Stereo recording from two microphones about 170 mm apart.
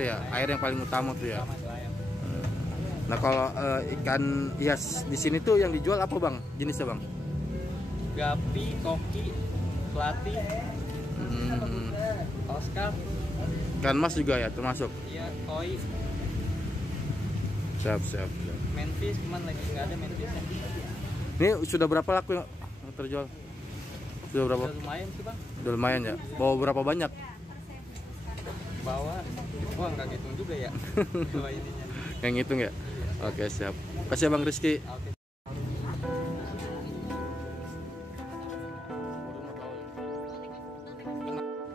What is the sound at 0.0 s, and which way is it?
Speech, 10° left (ahead or behind).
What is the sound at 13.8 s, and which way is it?
Speech, 5° left (ahead or behind).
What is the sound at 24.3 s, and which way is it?
Speech, 10° left (ahead or behind).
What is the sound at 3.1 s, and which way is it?
Speech, 15° left (ahead or behind).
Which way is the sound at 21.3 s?
15° left (ahead or behind).